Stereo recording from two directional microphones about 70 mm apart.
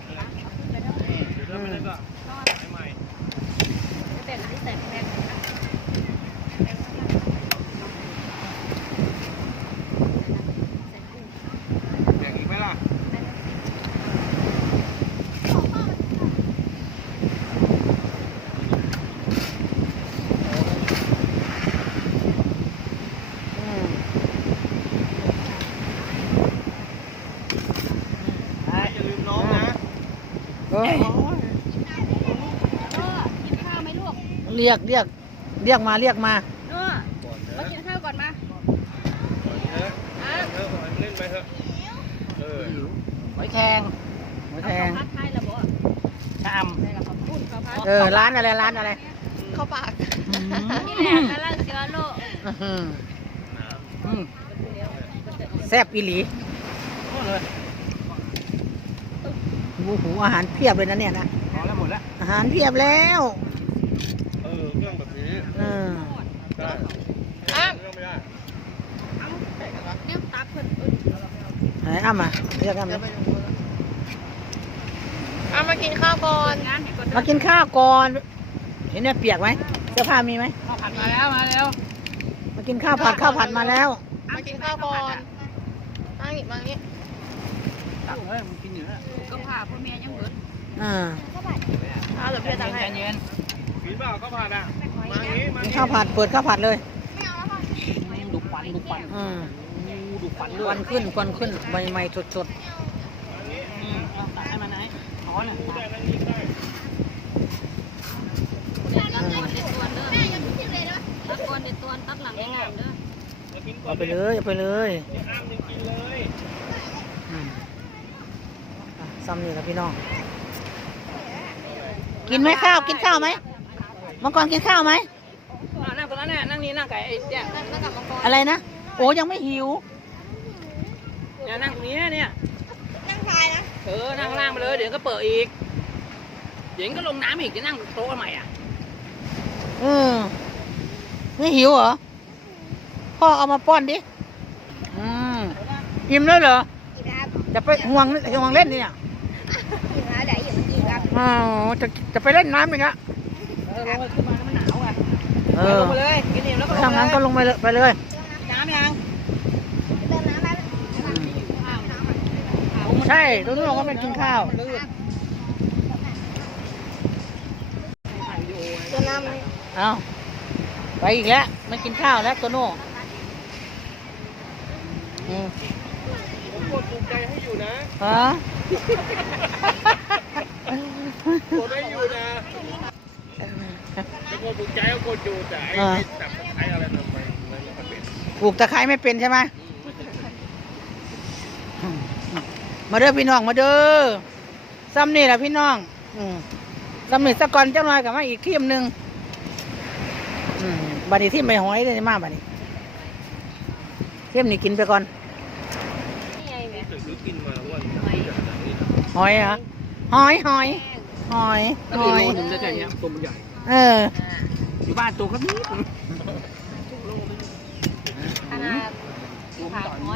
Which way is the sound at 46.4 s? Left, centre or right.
Left.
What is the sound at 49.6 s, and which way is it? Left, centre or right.
Speech, centre.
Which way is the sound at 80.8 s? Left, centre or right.
Left.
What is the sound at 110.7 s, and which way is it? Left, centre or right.
Vehicle, left.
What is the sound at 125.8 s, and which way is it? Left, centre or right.
Speech, centre.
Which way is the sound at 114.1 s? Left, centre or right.
Right.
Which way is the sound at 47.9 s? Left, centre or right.
Right.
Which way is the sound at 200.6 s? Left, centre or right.
Centre.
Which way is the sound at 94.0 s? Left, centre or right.
Left.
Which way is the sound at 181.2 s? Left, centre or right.
Right.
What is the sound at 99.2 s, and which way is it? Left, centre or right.
Speech, right.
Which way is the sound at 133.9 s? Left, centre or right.
Centre.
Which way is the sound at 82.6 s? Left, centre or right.
Right.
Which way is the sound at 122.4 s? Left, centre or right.
Centre.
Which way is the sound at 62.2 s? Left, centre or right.
Right.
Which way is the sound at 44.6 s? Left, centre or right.
Right.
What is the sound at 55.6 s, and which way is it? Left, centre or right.
Speech, right.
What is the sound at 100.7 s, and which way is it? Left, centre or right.
Speech, right.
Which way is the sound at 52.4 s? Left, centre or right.
Centre.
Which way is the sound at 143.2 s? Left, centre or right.
Centre.